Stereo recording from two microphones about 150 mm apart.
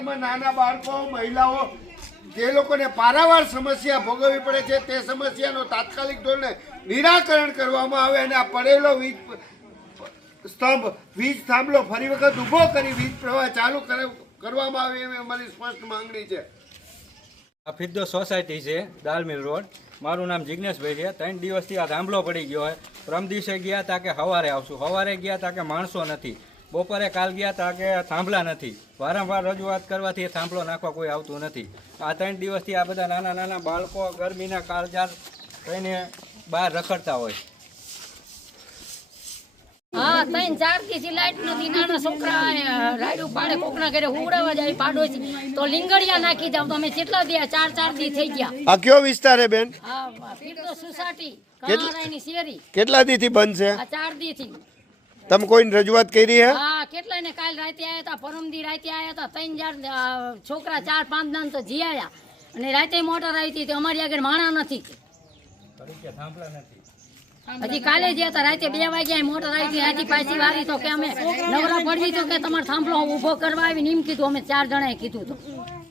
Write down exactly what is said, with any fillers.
નાના બાળકો મહિલાઓ જે લોકોને પારાવાર સમસ્યા ભોગવવી પડે છે તે સમસ્યાનો તાત્કાલિક ધોરણે નિરાકરણ કરવામાં આવે અને આ પડેલો વીજ સ્તંભ વીજ થાંભલો ફરી વખત ઊભો કરી વીજ પ્રવાહ ચાલુ કરવામાં આવે એવી અમારી સ્પષ્ટ માંગણી છે। આ ફિદ્દો સોસાયટી છે દાલમિલ રોડ, મારું નામ જિગ્નેશભાઈ છે। ત્રણ દિવસથી આ થાંભલો પડી ગયો હોય। પ્રમ દિવસે ગયા હતા કે સવારે આવશું, સવારે ગયા હતા કે માણસો નથી, બપોરે કાલ ગયા હતા કે થાંભલા નથી। વારંવાર રજૂઆત કરવાથી થાંભલો નાખવા કોઈ આવતું નથી। આ ત્રણ દિવસથી આ બધા નાના નાના બાળકો ગરમીના કાળજાર થઈને બહાર રખડતા હોય। હા, ત્રણ ચાર થી લાઈટ નથી, નાના છોકરા રાયડું પાડે, કોકના ઘરે ઉડાવવા જાય પાડોશી તો લીંગડિયા નાખી જાવ તો અમે કેટલા દિયા ચાર ચાર દી થઈ ગયા। આ કયો વિસ્તાર હે બેન? હા, ફિરદો સોસાયટી કનારાયની શેરી। કેટલા દી થી બંધ છે? આ ચાર દી થી। તમે કોઈને રજૂઆત કરી હે? હા, કેટલાને કાલ રાતે આયા હતા, પરમદી રાતે આયા હતા, ત્રણ ચાર છોકરા ચાર પાંચ નાન તો જી આયા અને રાતે મોટર આવી હતી તો અમારી આગળ માણા નથી, થાંભલા નથી। હજી કાલે જે હતા રાતે બે વાગ્યા મોટર આવી હતી, હજી પાછી વારી તો કે અમે નવરા પડી તો કે તમારે થાંભલો ઉભો કરવા આવી એમ કીધું, અમે ચાર જણાએ કીધું તો।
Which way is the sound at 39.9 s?
Centre (ahead or behind).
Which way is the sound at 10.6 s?
5° right (ahead or behind).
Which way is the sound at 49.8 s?
Centre (ahead or behind).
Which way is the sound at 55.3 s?
10° left (ahead or behind).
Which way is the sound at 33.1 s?
50° left (ahead or behind).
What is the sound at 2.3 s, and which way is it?
A man's voice, 5° right (ahead or behind).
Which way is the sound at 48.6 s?
10° left (ahead or behind).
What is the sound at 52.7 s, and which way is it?
Speech, 10° left (ahead or behind).